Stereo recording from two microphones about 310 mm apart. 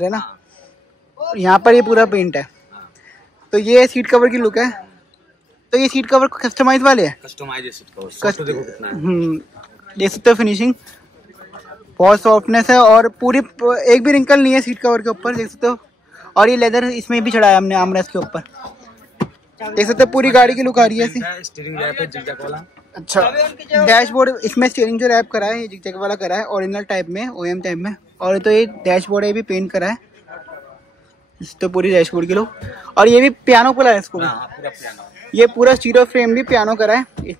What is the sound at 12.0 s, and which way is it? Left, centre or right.
Speech, centre.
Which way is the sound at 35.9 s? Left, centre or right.
Centre.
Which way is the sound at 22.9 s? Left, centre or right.
Centre.